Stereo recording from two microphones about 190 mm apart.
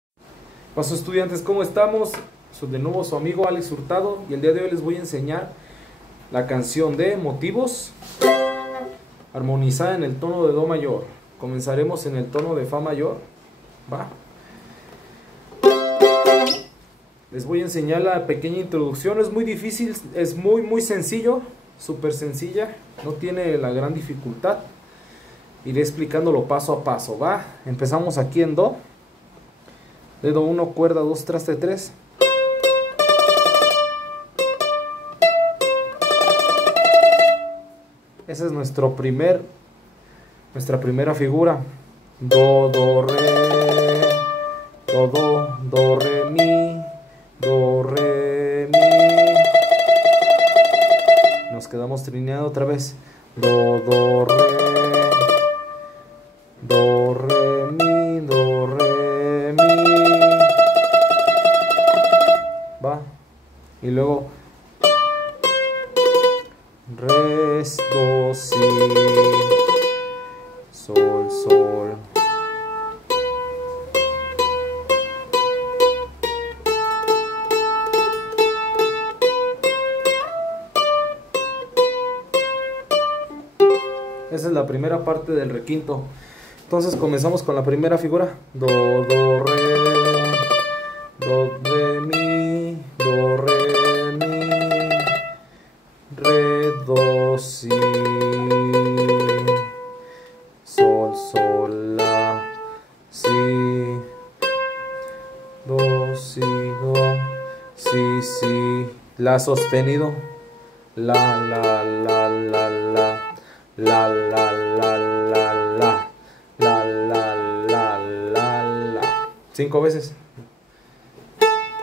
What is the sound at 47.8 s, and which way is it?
Music, 5° right (ahead or behind).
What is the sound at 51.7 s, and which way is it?
Speech, 10° right (ahead or behind).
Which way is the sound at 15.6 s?
15° left (ahead or behind).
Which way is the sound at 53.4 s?
15° left (ahead or behind).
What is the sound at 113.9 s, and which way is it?
Speech, 5° left (ahead or behind).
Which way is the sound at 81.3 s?
15° left (ahead or behind).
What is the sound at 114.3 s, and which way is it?
Music, 5° left (ahead or behind).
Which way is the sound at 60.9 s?
15° left (ahead or behind).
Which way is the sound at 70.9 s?
15° left (ahead or behind).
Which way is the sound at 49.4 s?
15° left (ahead or behind).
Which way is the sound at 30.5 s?
5° right (ahead or behind).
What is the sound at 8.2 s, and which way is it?
Music, 5° left (ahead or behind).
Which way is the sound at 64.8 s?
15° left (ahead or behind).